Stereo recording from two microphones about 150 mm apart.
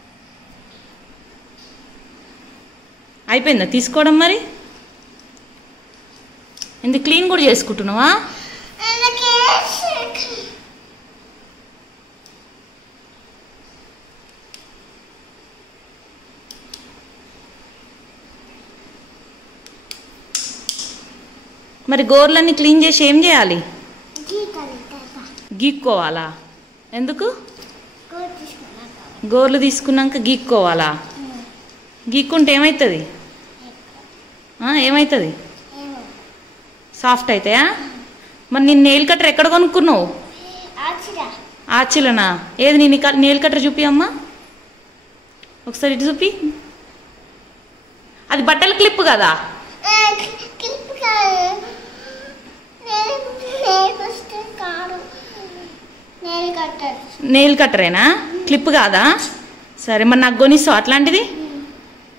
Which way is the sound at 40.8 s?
5° left (ahead or behind).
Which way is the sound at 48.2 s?
10° right (ahead or behind).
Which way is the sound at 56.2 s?
5° left (ahead or behind).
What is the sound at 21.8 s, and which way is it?
A woman's voice, 20° right (ahead or behind).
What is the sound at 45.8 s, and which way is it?
A woman's voice, 10° right (ahead or behind).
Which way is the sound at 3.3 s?
15° right (ahead or behind).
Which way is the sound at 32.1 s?
15° right (ahead or behind).